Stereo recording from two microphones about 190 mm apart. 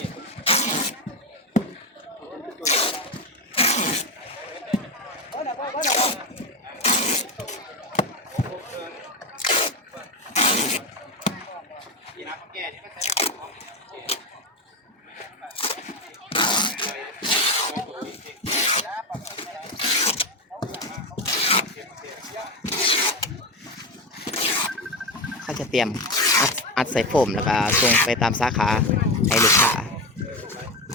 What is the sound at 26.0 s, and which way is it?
Zipper, 20° left (ahead or behind).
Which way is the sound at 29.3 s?
15° left (ahead or behind).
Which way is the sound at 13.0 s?
35° left (ahead or behind).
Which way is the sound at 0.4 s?
35° left (ahead or behind).